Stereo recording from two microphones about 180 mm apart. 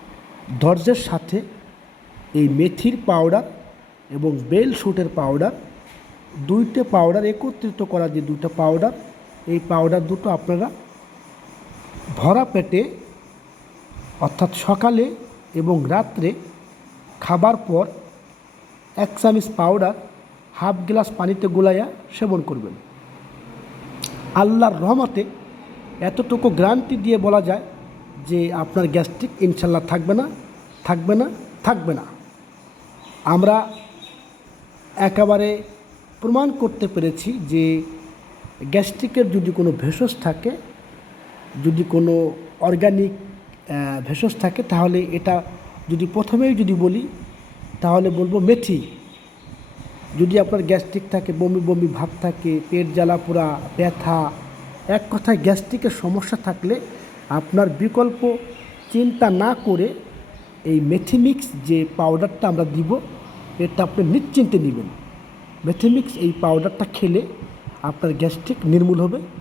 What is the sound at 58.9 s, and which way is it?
A man's voice, 10° right (ahead or behind).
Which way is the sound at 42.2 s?
10° right (ahead or behind).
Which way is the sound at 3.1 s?
20° right (ahead or behind).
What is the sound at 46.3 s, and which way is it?
A man's voice, 15° right (ahead or behind).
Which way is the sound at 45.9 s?
5° left (ahead or behind).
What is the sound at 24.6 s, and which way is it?
A woman's voice, 10° right (ahead or behind).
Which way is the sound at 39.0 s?
10° right (ahead or behind).